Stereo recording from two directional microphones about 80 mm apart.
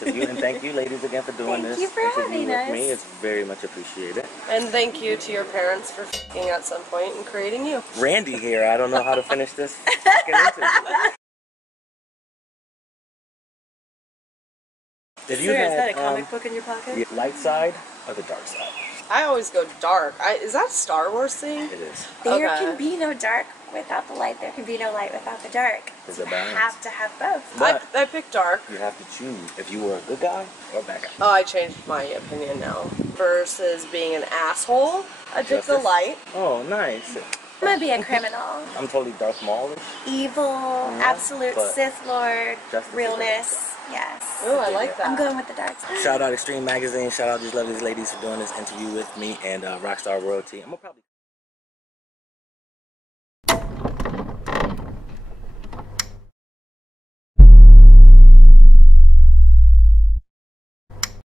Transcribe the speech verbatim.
you, and thank you, ladies, again for doing thank this you for interview with us. me. It's very much appreciated. And thank you to your parents for f***ing at some point and creating you. Randy here. I don't know how to finish this interview. Did you have, is that a comic um, book in your pocket? The light side or the dark side? I always go dark. I, is that a Star Wars thing? It is. There okay. can be no dark without the light. There can be no light without the dark. There's a balance. You have to have both. But I, I picked dark. You have to choose if you were a good guy or a bad guy. Oh, I changed my opinion now. Versus being an asshole, I picked the light. Oh, nice. I'm gonna be a criminal. I'm totally Darth Maul-ish. Evil, yeah, absolute Sith Lord, realness. Yes. Oh, I like that. I'm going with the dark side. Shout out Extreme Magazine. Shout out these lovely ladies for doing this interview with me and uh, Rockstar Royalty. I'm gonna probably.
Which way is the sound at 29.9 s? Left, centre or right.
Left.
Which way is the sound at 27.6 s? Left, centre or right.
Centre.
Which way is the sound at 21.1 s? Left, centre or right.
Left.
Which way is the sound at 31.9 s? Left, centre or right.
Centre.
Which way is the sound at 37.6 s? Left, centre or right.
Centre.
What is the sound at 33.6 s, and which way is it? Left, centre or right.
Speech, centre.